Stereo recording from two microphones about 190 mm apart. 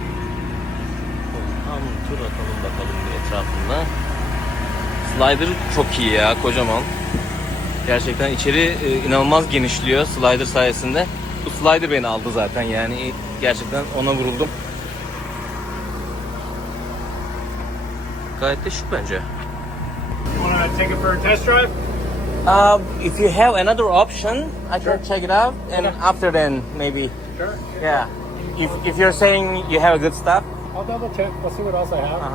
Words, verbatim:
Tamam, tur atalım bakalım bir etrafında. Slider çok iyi ya, kocaman. Gerçekten içeri inanılmaz genişliyor slider sayesinde. Bu slider beni aldı zaten yani, gerçekten ona vuruldum. Gayet de şık bence. Wanna take it for a test drive? Uh, if you have another option, I can sure. check it out, and okay. after then maybe. Sure. Yeah. If if you're saying you have a good stuff, I'll double check. We'll see what else I have. Uh-huh.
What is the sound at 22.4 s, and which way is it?
Speech, 10° left (ahead or behind).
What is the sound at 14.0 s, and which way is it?
Speech, 15° right (ahead or behind).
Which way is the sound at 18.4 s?
5° right (ahead or behind).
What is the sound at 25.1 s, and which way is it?
Speech, 15° left (ahead or behind).